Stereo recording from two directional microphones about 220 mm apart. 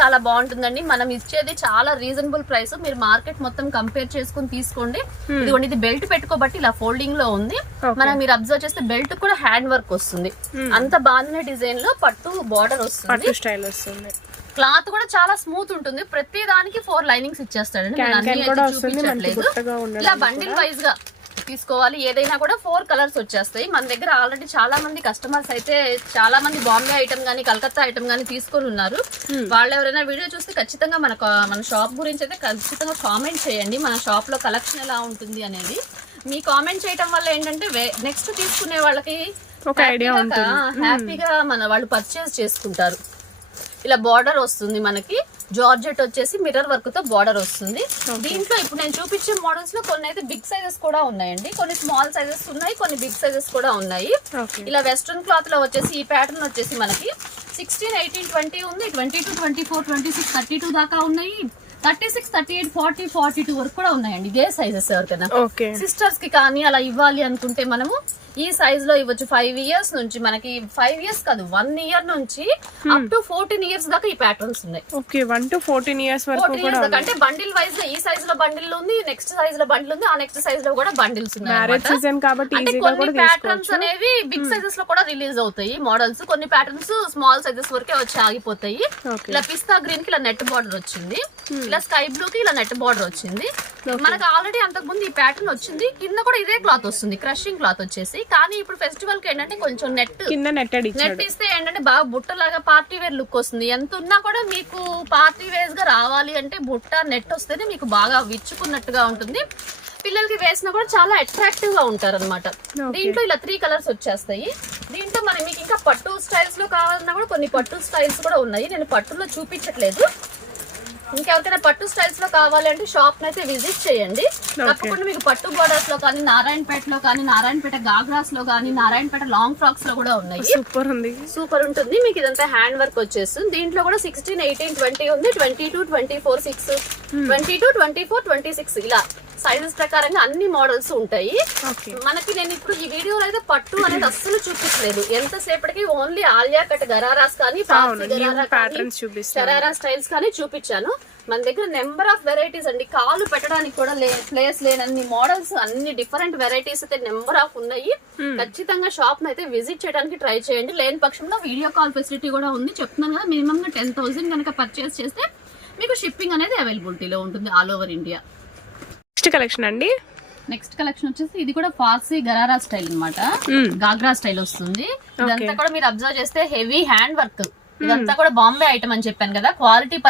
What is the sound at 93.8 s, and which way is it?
A woman's voice, 5° left (ahead or behind).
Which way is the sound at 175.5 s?
15° right (ahead or behind).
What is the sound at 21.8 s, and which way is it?
A woman's voice, centre (ahead or behind).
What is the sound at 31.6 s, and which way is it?
A woman's voice, centre (ahead or behind).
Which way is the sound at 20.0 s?
10° right (ahead or behind).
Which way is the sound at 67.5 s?
Centre (ahead or behind).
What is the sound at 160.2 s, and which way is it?
A woman's voice, 15° right (ahead or behind).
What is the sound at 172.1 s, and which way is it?
Speech, centre (ahead or behind).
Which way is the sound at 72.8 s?
5° right (ahead or behind).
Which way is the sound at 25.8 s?
5° left (ahead or behind).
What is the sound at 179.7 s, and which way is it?
Speech, 10° left (ahead or behind).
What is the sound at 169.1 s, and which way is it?
Speech, centre (ahead or behind).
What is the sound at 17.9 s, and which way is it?
A woman's voice, 5° left (ahead or behind).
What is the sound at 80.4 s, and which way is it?
A woman's voice, 5° right (ahead or behind).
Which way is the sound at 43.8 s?
Centre (ahead or behind).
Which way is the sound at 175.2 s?
Centre (ahead or behind).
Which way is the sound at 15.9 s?
5° left (ahead or behind).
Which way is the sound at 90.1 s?
5° left (ahead or behind).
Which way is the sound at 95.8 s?
Centre (ahead or behind).